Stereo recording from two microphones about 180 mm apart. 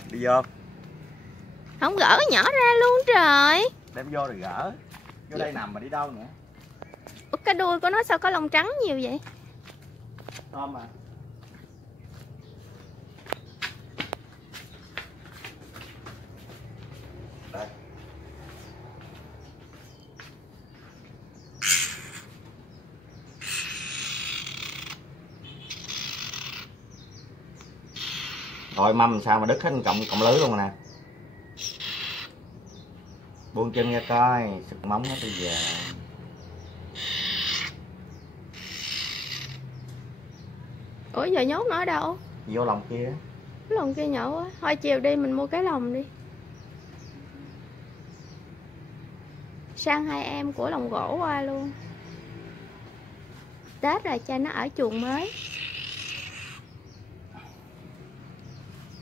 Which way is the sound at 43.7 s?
5° left (ahead or behind).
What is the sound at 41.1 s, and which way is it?
Speech, 5° left (ahead or behind).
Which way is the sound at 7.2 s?
10° left (ahead or behind).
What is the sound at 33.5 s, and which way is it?
Speech, 30° right (ahead or behind).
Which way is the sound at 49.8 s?
5° left (ahead or behind).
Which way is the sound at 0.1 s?
Centre (ahead or behind).